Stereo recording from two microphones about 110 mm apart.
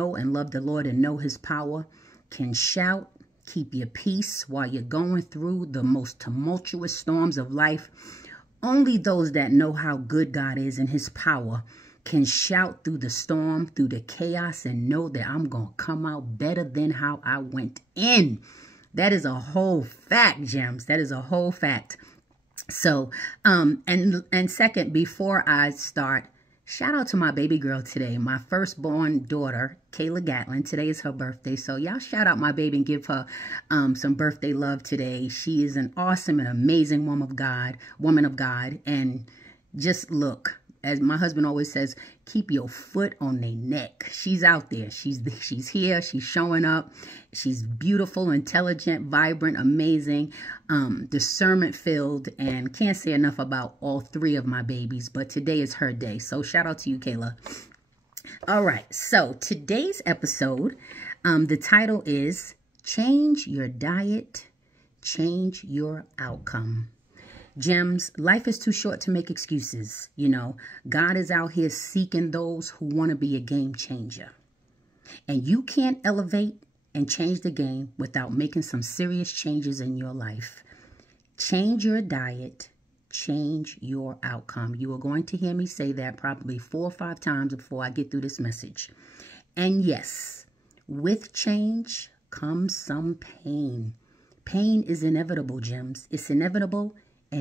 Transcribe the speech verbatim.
and love the Lord and know his power can shout, keep your peace while you're going through the most tumultuous storms of life. Only those that know how good God is and his power can shout through the storm, through the chaos, and know that I'm going to come out better than how I went in. That is a whole fact, gems. That is a whole fact. So, um, and, and second, before I start, shout out to my baby girl today, my firstborn daughter, Kayla Gatlin. Today is her birthday. So y'all shout out my baby and give her um, some birthday love today. She is an awesome and amazing woman of God, woman of God. And just look, as my husband always says, keep your foot on their neck. She's out there. She's, she's here. She's showing up. She's beautiful, intelligent, vibrant, amazing, um, discernment filled, and can't say enough about all three of my babies. But today is her day. So shout out to you, Kayla. All right. So today's episode, um, the title is Change Your Diet, Change Your Outcome. Gems, life is too short to make excuses. You know, God is out here seeking those who want to be a game changer. And you can't elevate and change the game without making some serious changes in your life. Change your diet, change your outcome. You are going to hear me say that probably four or five times before I get through this message. And yes, with change comes some pain. Pain is inevitable, gems. It's inevitable.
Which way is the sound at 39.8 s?
25° left (ahead or behind).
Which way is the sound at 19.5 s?
25° left (ahead or behind).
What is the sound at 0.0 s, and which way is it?
Speech, 25° left (ahead or behind).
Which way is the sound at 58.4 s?
25° left (ahead or behind).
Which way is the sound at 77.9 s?
25° left (ahead or behind).